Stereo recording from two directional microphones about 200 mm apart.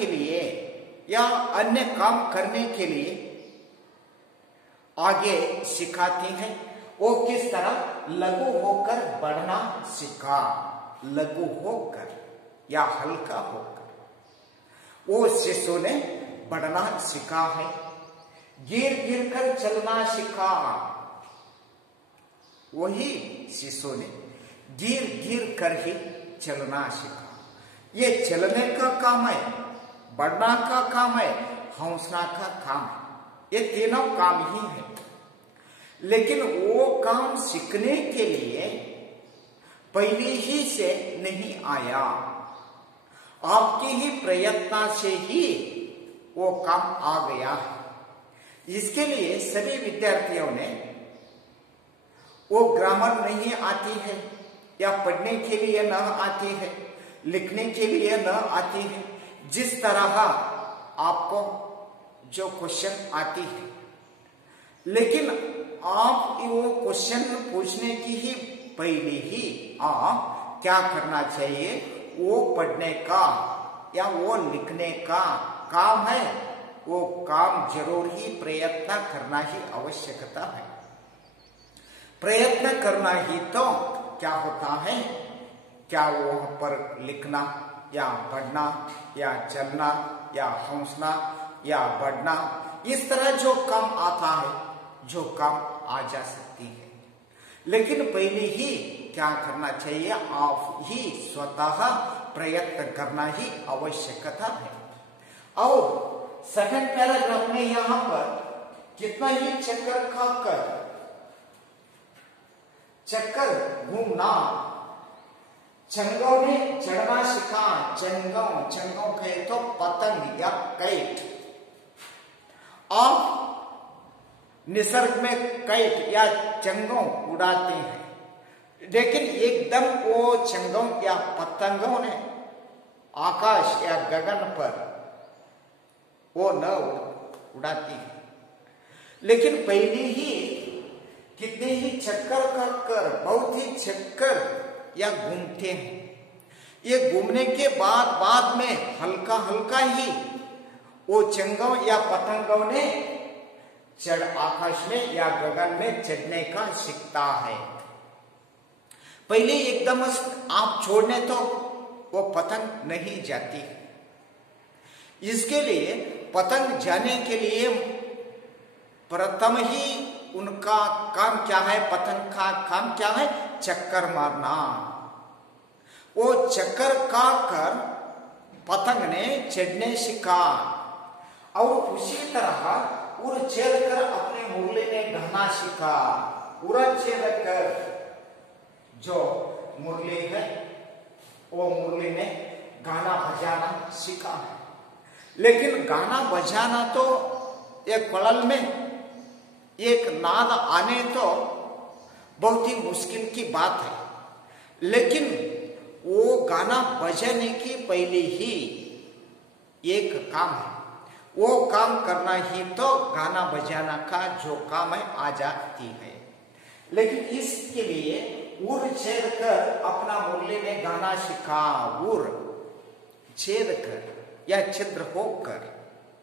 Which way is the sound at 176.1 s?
Centre (ahead or behind).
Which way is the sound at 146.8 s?
Centre (ahead or behind).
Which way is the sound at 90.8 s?
10° right (ahead or behind).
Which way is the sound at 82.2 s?
15° right (ahead or behind).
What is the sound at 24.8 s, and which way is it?
A man's voice, 10° right (ahead or behind).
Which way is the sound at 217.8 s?
5° left (ahead or behind).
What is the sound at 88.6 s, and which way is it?
A man's voice, 15° right (ahead or behind).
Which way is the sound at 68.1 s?
10° right (ahead or behind).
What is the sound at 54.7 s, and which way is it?
A man's voice, 10° right (ahead or behind).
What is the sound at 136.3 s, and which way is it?
A man's voice, 5° left (ahead or behind).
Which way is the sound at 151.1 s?
Centre (ahead or behind).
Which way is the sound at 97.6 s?
10° right (ahead or behind).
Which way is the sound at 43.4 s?
10° right (ahead or behind).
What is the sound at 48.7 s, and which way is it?
Speech, 10° right (ahead or behind).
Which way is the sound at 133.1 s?
5° left (ahead or behind).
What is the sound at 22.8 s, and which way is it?
A man's voice, 10° right (ahead or behind).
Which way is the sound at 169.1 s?
Centre (ahead or behind).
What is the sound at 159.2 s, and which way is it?
A man's voice, centre (ahead or behind).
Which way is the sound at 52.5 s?
15° right (ahead or behind).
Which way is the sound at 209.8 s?
Centre (ahead or behind).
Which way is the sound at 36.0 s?
10° right (ahead or behind).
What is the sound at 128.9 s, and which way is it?
Speech, 5° left (ahead or behind).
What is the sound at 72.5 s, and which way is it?
A man's voice, 15° right (ahead or behind).